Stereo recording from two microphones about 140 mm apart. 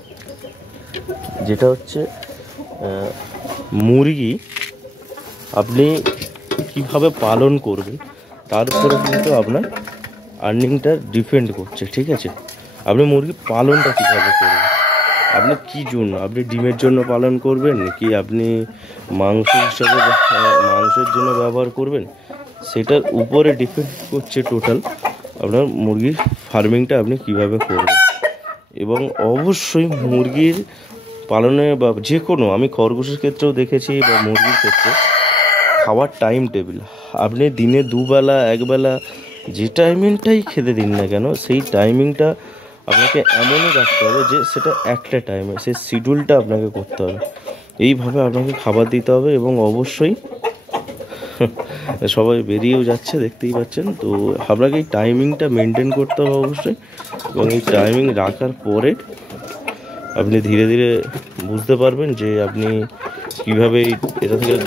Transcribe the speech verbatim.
যেটা হচ্ছে মুরগি আপনি কিভাবে পালন করবেন তার উপরে কিন্তু আপনার আর্নিংটা ডিপেন্ড করছে, ঠিক আছে। আপনি মুরগি পালনটা কীভাবে করবেন, আপনি কী জন্য, আপনি ডিমের জন্য পালন করবেন কি আপনি মাংস হিসাবে মাংসের জন্য ব্যবহার করবেন, সেটার উপরে ডিপেন্ড করছে টোটাল আপনার মুরগির ফার্মিংটা আপনি কিভাবে করবেন। এবং অবশ্যই মুরগির পালনে বা যে কোনো, আমি খরগোশের ক্ষেত্রেও দেখেছি বা মুরগির ক্ষেত্রে, খাওয়ার টাইম টেবিল আপনি দিনে দুবেলা একবেলা যে টাইমিংটাই খেতে দিন না কেন, সেই টাইমিংটা আপনাকে এমনই রাখতে হবে যে সেটা একটা টাইমে, সেই শিডিউলটা আপনাকে করতে হবে। এইভাবে আপনাকে খাবার দিতে হবে। এবং অবশ্যই সবাই বেরিয়েও যাচ্ছে দেখতেই পাচ্ছেন, তো আপনাকে এই টাইমিংটা মেনটেন করতে হবে অবশ্যই। এবং এই টাইমিং রাখার পরে আপনি ধীরে ধীরে বুঝতে পারবেন যে আপনি কীভাবে এটা থেকে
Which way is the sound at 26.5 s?
5° left (ahead or behind).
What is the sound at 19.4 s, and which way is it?
Speech, 5° left (ahead or behind).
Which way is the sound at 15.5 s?
Centre (ahead or behind).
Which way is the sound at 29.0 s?
Centre (ahead or behind).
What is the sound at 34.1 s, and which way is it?
Chicken, 55° left (ahead or behind).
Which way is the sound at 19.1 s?
10° right (ahead or behind).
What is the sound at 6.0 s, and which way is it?
Stir, 70° left (ahead or behind).